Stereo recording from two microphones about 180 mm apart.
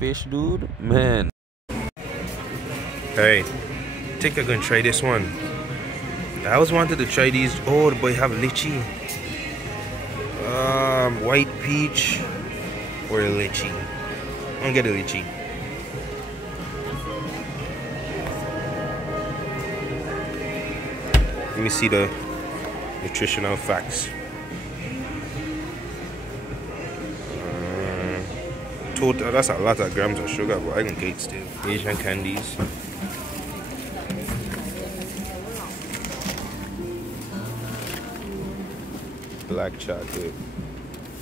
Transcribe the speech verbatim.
fish, dude, man. Alright, I think I'm gonna try this one. I always wanted to try these. Oh, the boy have lychee. Um, white peach or lychee. I'm gonna get a lychee. Let me see the nutritional facts. Uh, total, that's a lot of grams of sugar, but I can get it still. Asian candies. Black chocolate.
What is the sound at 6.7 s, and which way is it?
Speech, 5° right (ahead or behind).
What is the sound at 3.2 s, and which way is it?
Speech, 5° left (ahead or behind).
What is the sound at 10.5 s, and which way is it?
Speech, 15° left (ahead or behind).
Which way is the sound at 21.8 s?
15° left (ahead or behind).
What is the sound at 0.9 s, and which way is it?
Speech, 25° right (ahead or behind).